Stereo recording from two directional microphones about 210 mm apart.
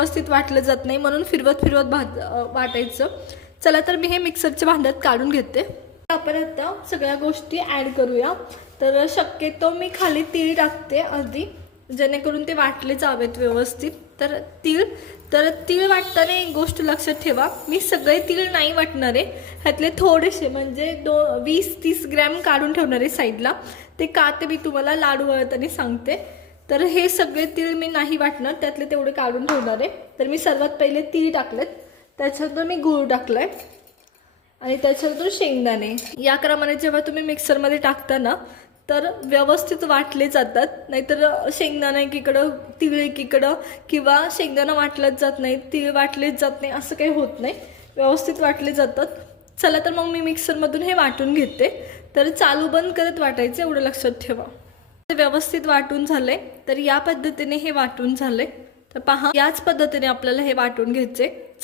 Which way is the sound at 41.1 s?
35° left (ahead or behind).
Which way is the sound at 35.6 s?
40° left (ahead or behind).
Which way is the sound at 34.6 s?
25° left (ahead or behind).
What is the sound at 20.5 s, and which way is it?
A woman's voice, 35° left (ahead or behind).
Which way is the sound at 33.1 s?
35° left (ahead or behind).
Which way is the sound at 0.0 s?
50° left (ahead or behind).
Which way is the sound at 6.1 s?
35° left (ahead or behind).